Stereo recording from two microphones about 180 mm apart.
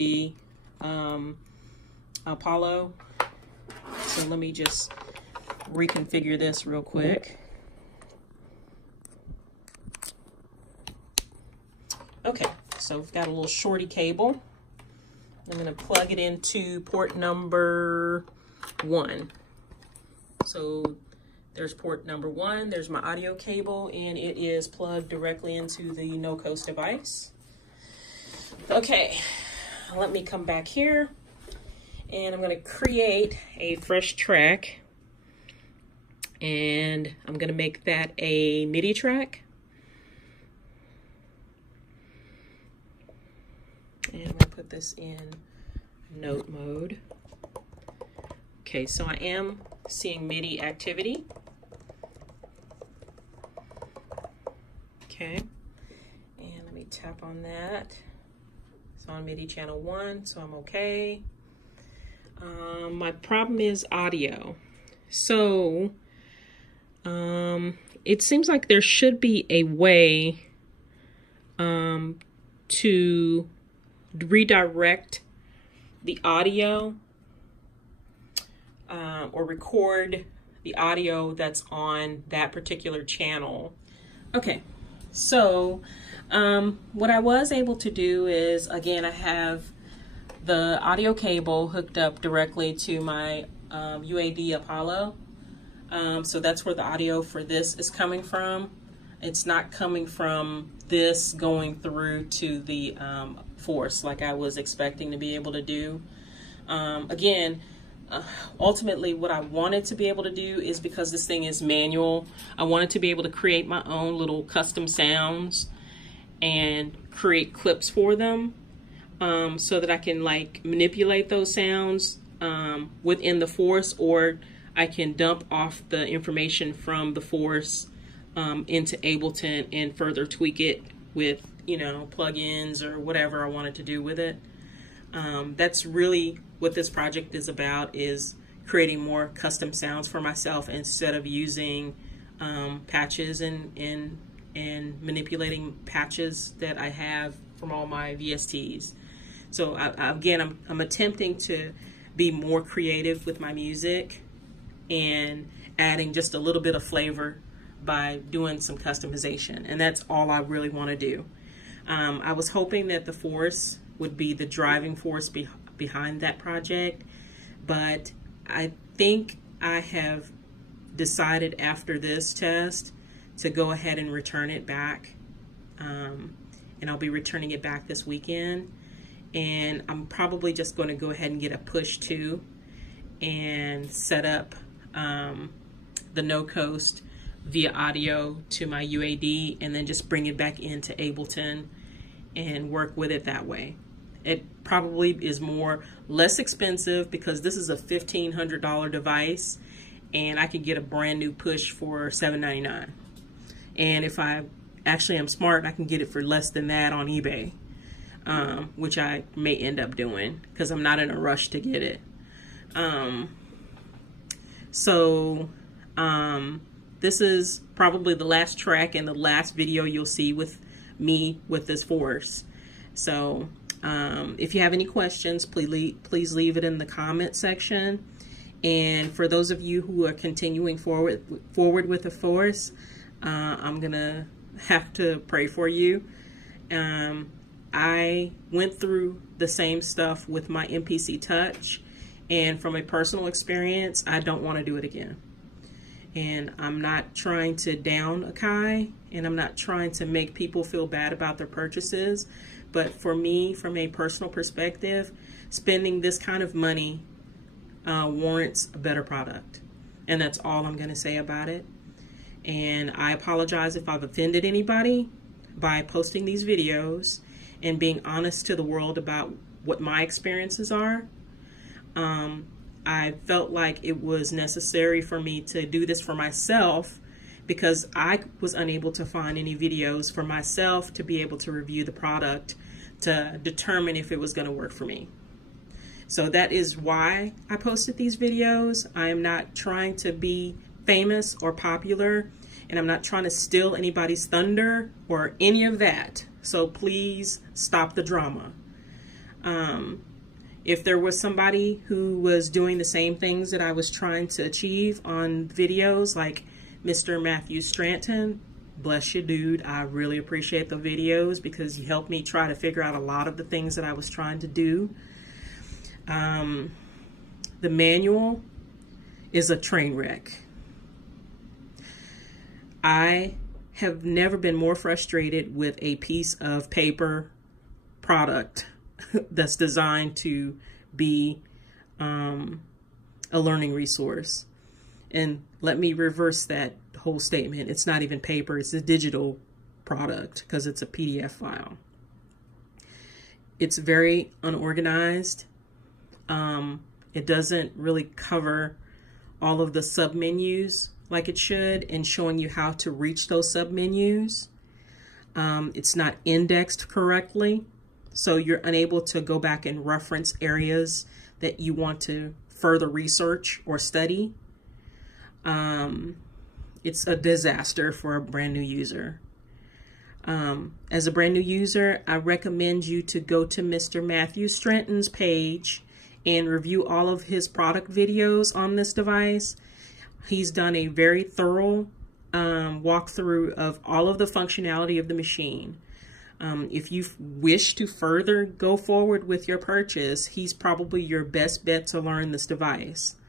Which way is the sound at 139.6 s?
15° right (ahead or behind).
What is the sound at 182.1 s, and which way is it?
Speech, 10° right (ahead or behind).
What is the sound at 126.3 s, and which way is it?
Speech, 5° right (ahead or behind).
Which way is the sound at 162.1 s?
15° right (ahead or behind).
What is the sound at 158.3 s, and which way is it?
Speech, 10° right (ahead or behind).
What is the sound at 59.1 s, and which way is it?
Speech, 15° right (ahead or behind).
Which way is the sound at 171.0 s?
15° right (ahead or behind).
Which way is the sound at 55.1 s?
5° right (ahead or behind).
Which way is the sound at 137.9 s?
15° right (ahead or behind).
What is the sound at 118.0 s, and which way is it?
Speech, 10° right (ahead or behind).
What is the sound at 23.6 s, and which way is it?
Speech, 25° right (ahead or behind).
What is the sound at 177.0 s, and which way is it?
Speech, 15° right (ahead or behind).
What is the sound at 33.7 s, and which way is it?
Speech, centre (ahead or behind).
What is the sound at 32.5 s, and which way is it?
Speech, 15° right (ahead or behind).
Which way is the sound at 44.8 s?
20° right (ahead or behind).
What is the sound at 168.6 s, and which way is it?
A woman's voice, 15° right (ahead or behind).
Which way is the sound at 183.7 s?
10° right (ahead or behind).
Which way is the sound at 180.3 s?
15° right (ahead or behind).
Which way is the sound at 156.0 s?
15° right (ahead or behind).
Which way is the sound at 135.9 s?
10° right (ahead or behind).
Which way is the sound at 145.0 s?
10° right (ahead or behind).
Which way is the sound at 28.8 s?
25° right (ahead or behind).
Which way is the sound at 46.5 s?
Centre (ahead or behind).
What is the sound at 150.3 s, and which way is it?
Speech, 15° right (ahead or behind).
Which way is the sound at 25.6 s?
15° right (ahead or behind).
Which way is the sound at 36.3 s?
Centre (ahead or behind).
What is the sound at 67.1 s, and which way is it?
Mantra, 50° left (ahead or behind).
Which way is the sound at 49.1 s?
Centre (ahead or behind).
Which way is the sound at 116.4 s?
5° right (ahead or behind).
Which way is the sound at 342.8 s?
15° right (ahead or behind).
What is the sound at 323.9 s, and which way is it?
Speech, 15° right (ahead or behind).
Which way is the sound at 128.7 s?
5° right (ahead or behind).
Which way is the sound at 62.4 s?
10° right (ahead or behind).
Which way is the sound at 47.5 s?
Centre (ahead or behind).